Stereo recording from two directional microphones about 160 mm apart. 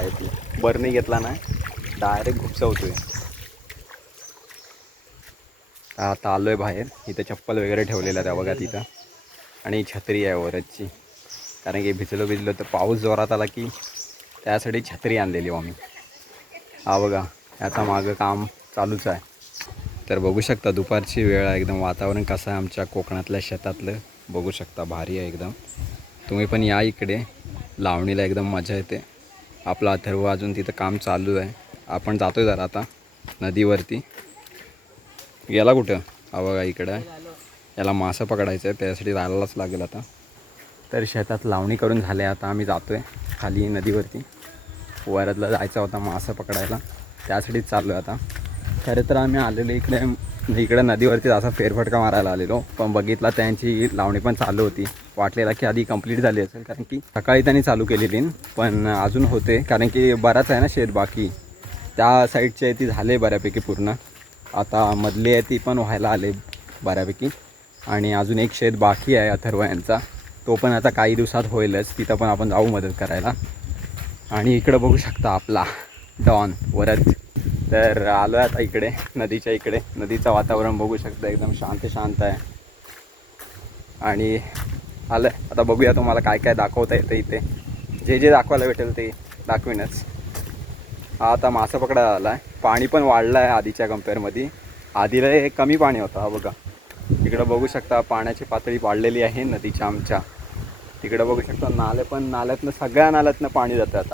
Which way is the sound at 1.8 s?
Centre (ahead or behind).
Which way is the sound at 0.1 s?
50° left (ahead or behind).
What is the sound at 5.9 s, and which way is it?
Speech, 5° right (ahead or behind).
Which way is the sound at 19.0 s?
10° right (ahead or behind).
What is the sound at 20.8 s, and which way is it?
Speech, centre (ahead or behind).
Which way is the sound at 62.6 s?
20° right (ahead or behind).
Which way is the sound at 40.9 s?
10° right (ahead or behind).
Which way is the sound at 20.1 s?
Centre (ahead or behind).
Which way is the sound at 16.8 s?
5° right (ahead or behind).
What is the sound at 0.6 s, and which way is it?
Speech, centre (ahead or behind).